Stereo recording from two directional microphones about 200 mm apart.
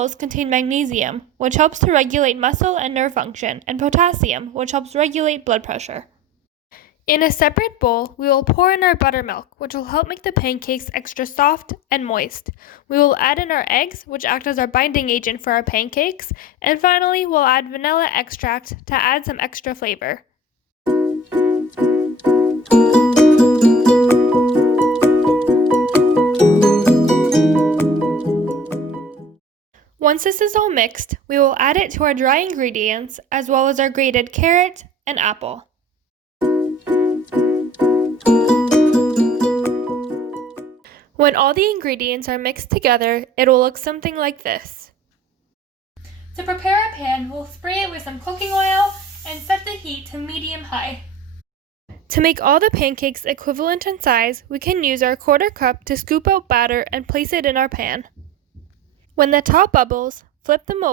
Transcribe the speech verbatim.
contain magnesium, which helps to regulate muscle and nerve function, and potassium, which helps regulate blood pressure. In a separate bowl, we will pour in our buttermilk, which will help make the pancakes extra soft and moist. We will add in our eggs, which act as our binding agent for our pancakes, and finally, we'll add vanilla extract to add some extra flavor. Once this is all mixed, we will add it to our dry ingredients, as well as our grated carrot and apple. When all the ingredients are mixed together, it will look something like this. To prepare a pan, we'll spray it with some cooking oil and set the heat to medium-high. To make all the pancakes equivalent in size, we can use our quarter cup to scoop out batter and place it in our pan. When the top bubbles, flip them over.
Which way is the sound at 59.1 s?
45° right (ahead or behind).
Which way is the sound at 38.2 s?
5° left (ahead or behind).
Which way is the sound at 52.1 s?
45° right (ahead or behind).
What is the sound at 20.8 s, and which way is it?
Music, 10° right (ahead or behind).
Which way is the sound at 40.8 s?
50° right (ahead or behind).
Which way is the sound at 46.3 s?
Centre (ahead or behind).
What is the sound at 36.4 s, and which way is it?
Music, 10° right (ahead or behind).